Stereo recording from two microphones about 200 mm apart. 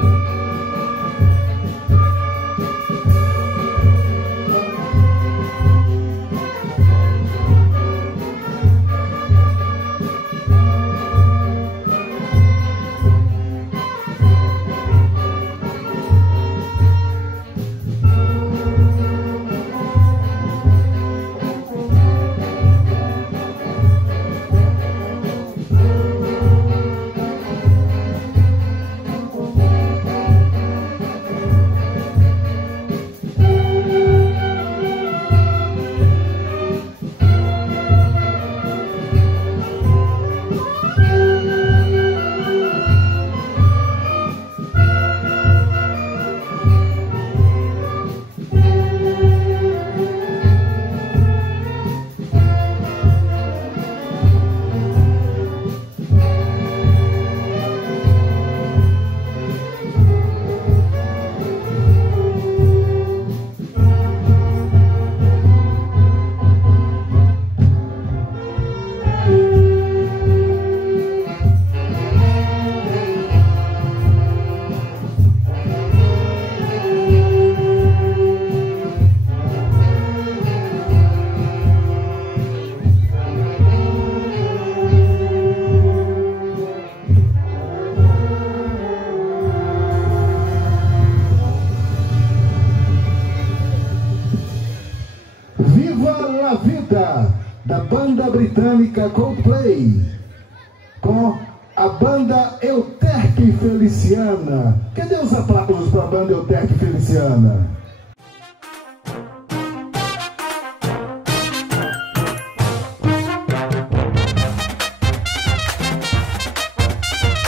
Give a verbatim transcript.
Da banda britânica Coldplay, com a banda Euterpe Feliciana. Cadê os aplausos para a banda Euterpe Feliciana?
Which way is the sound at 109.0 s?
Centre (ahead or behind).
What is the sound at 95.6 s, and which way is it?
A man's voice, 45° right (ahead or behind).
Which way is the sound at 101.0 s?
45° right (ahead or behind).